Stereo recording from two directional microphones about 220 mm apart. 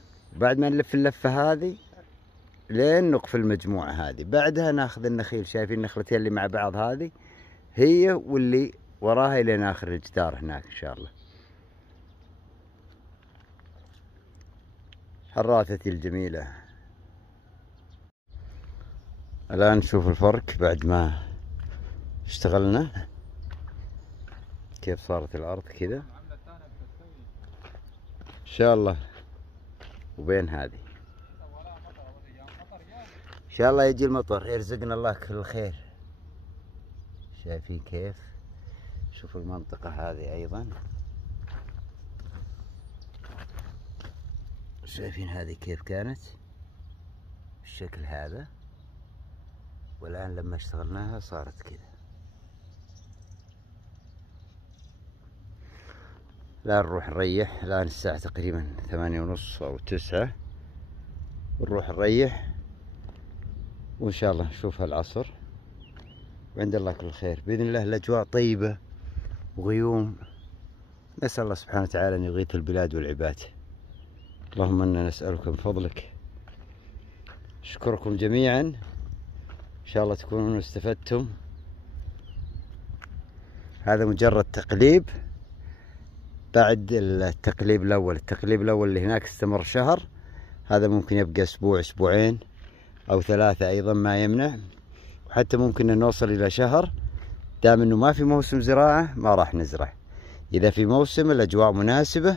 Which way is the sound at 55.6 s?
10° right (ahead or behind).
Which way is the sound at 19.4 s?
10° left (ahead or behind).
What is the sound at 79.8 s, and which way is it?
Speech, 20° left (ahead or behind).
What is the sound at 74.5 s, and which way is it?
Speech, 25° left (ahead or behind).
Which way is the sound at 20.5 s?
15° left (ahead or behind).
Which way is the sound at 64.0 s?
25° left (ahead or behind).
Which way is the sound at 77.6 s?
25° left (ahead or behind).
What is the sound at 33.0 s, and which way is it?
Speech, centre (ahead or behind).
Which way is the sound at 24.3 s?
10° left (ahead or behind).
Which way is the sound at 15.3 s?
10° left (ahead or behind).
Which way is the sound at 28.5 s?
25° left (ahead or behind).